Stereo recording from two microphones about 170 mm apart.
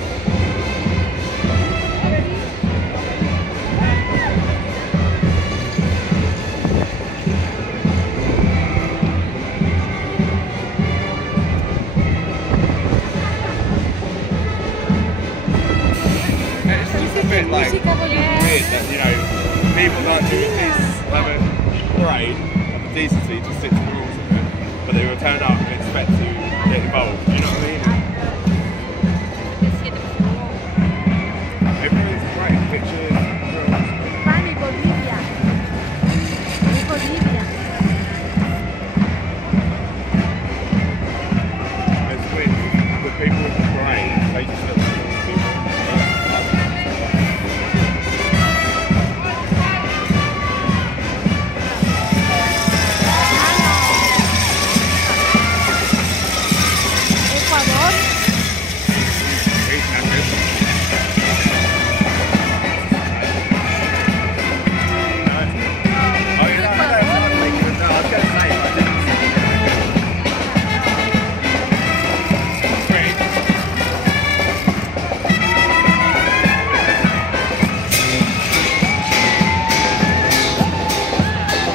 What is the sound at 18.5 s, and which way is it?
Music, 70° left (ahead or behind).